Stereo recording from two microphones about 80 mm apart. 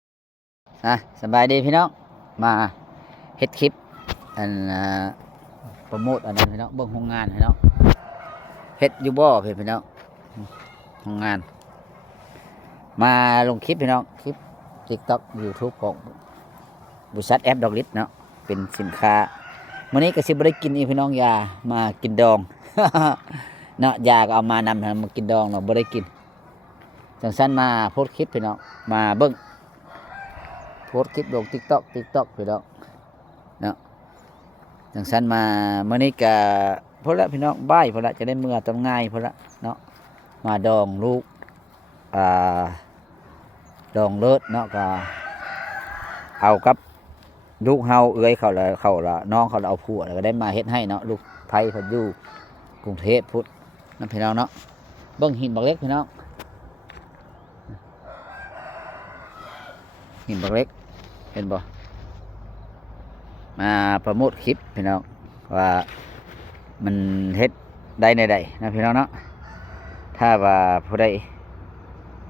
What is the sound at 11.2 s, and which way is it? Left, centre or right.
Speech, centre.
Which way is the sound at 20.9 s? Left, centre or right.
Right.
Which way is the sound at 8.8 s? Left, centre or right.
Right.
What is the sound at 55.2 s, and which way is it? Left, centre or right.
Speech, right.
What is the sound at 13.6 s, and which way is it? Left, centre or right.
Speech, right.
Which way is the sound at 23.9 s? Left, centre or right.
Right.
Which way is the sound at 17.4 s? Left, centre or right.
Right.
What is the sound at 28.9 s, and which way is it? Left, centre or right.
Speech, right.